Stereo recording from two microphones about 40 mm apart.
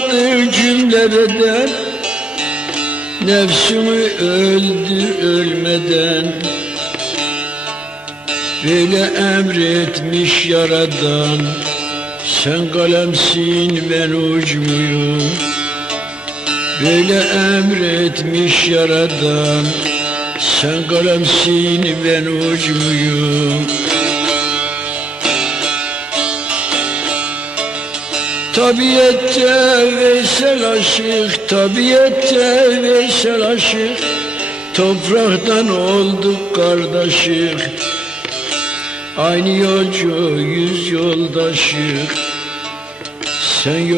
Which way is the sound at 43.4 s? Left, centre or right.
Right.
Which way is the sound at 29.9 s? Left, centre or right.
Right.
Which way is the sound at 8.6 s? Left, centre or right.
Right.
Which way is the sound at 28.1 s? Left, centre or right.
Centre.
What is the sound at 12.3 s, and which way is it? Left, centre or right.
Mantra, right.